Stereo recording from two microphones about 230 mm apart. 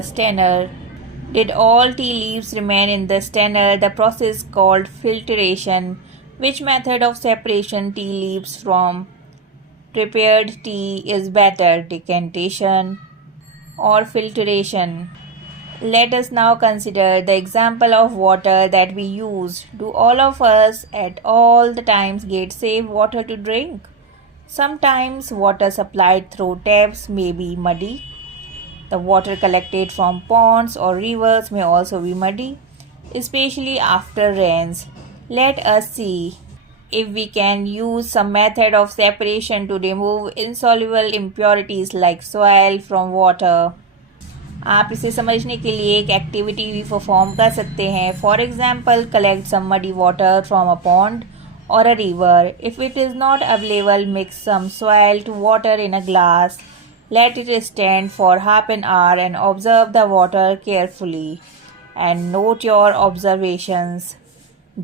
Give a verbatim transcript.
stenner. Did all tea leaves remain in the stenner? The process called filtration. Which method of separation tea leaves from prepared tea is better, decantation or filtration? Let us now consider the example of water that we use. Do all of us at all the times get safe water to drink? Sometimes water supplied through taps may be muddy. The water collected from ponds or rivers may also be muddy, especially after rains. Let us see if we can use some method of separation to remove insoluble impurities like soil from water. आप इसे समझने के लिए एक activity भी perform कर सकते हैं. For example, collect some muddy water from a pond or a river. If it is not available, mix some soil to water in a glass. Let it stand for half an hour and observe the water carefully. And note your observations.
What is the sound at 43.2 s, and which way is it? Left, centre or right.
A woman's voice, right.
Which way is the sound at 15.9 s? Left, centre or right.
Right.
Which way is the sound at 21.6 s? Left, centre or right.
Right.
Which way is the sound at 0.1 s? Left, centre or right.
Right.